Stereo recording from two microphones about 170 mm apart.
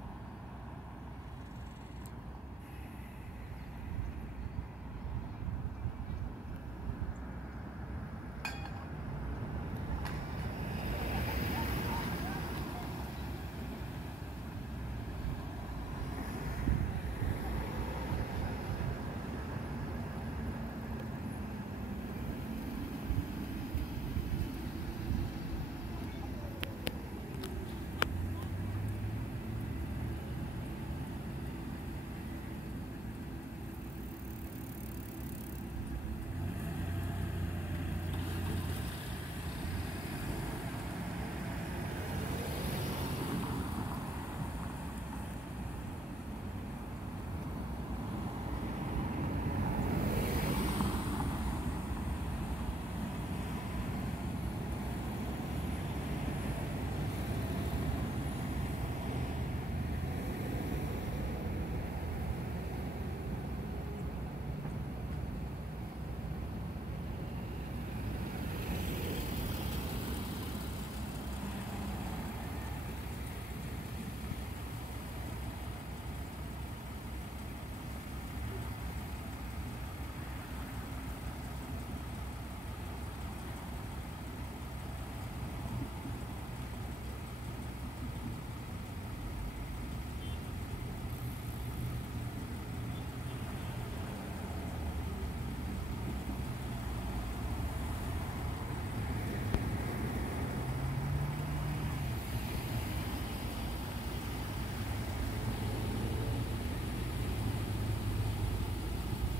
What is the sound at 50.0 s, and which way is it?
Vehicle, 60° right (ahead or behind).